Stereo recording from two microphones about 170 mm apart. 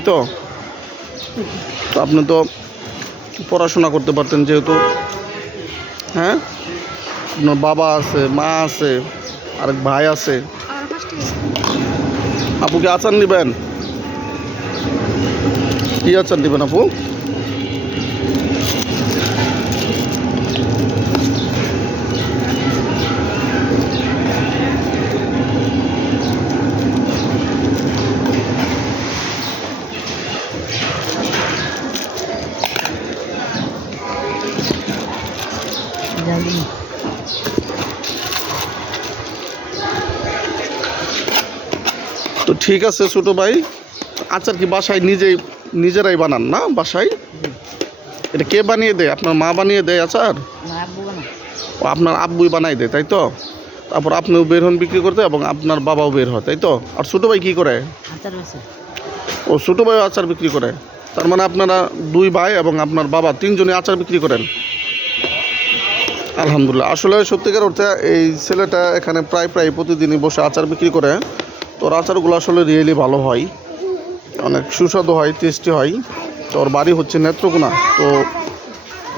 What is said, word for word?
তো তো আপনি তো পড়াশোনা করতে পারতেন, যেহেতু হ্যাঁ আপনার বাবা আছে, মা আছে, আরেক ভাই আছে। আপুকে আচার নেবেন? কি আচার নেবেন আপু? তো ঠিক আছে ছোট ভাই, আচার কি বাসায় নিজেই নিজেরাই বানান না? বাসায় এটা কে বানিয়ে দেয়? আপনার মা বানিয়ে দেয় আচার? আপনার আব্বুই বানাই দেয়, তাই তো? তারপর আপনিও বের হন বিক্রি করতে এবং আপনার বাবাও বের হয়, তাই তো? আর ছোট ভাই কি করে? ও ছোট ভাই আচার বিক্রি করে। তার মানে আপনারা দুই ভাই এবং আপনার বাবা তিনজনই আচার বিক্রি করেন। আলহামদুলিল্লাহ। আসলে সত্যিকার অর্থে এই ছেলেটা এখানে প্রায় প্রায় প্রতিদিনই বসে আচার বিক্রি করে। তো ওর আচারগুলো আসলে রিয়েলি ভালো হয়, অনেক সুস্বাদু হয়, টেস্টি হয়। তো ওর বাড়ি হচ্ছে নেত্রকোনা। তো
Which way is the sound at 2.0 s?
Centre (ahead or behind).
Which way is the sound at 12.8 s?
5° left (ahead or behind).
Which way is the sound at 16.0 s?
5° left (ahead or behind).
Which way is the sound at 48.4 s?
Centre (ahead or behind).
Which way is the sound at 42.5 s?
Centre (ahead or behind).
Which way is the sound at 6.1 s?
5° right (ahead or behind).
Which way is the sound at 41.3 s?
30° right (ahead or behind).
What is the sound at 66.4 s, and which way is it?
A man's voice, centre (ahead or behind).